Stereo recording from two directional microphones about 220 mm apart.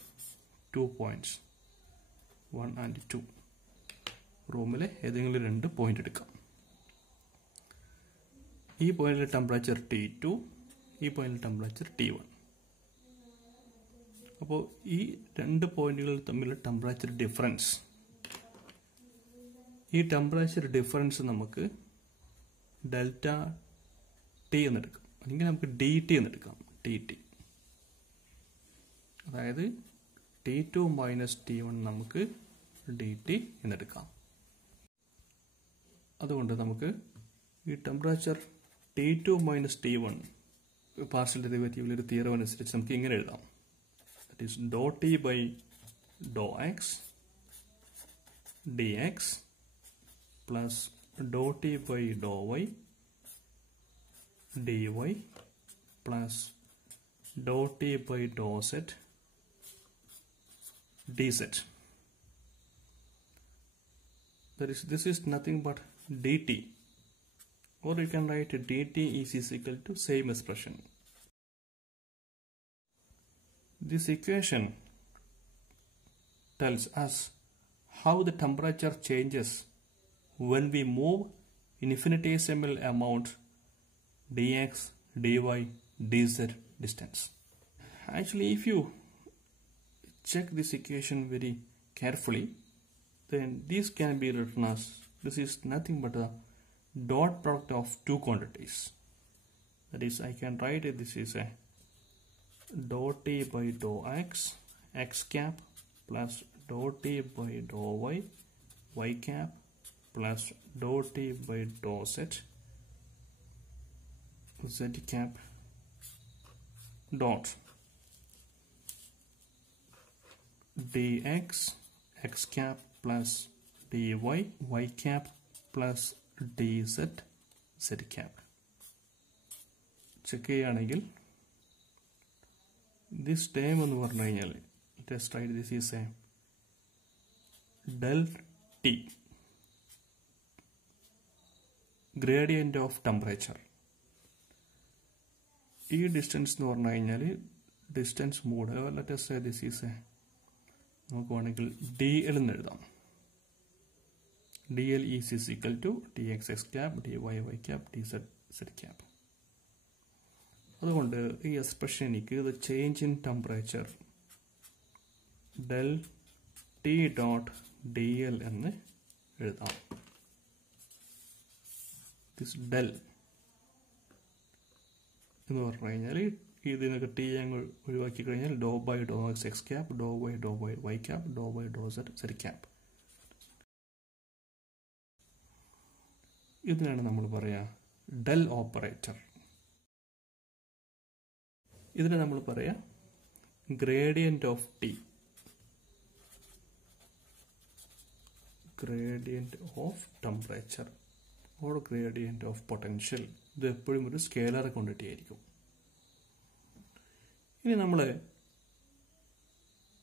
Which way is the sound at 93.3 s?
40° right (ahead or behind).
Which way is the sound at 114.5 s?
40° right (ahead or behind).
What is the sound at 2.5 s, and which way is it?
Speech, 45° right (ahead or behind).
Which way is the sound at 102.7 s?
40° right (ahead or behind).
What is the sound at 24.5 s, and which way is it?
Speech, 45° right (ahead or behind).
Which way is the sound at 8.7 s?
45° right (ahead or behind).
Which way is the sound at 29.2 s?
50° right (ahead or behind).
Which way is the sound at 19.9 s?
45° right (ahead or behind).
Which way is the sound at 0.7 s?
45° right (ahead or behind).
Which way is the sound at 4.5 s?
45° right (ahead or behind).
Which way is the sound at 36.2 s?
40° right (ahead or behind).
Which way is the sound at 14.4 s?
45° right (ahead or behind).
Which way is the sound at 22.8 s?
45° right (ahead or behind).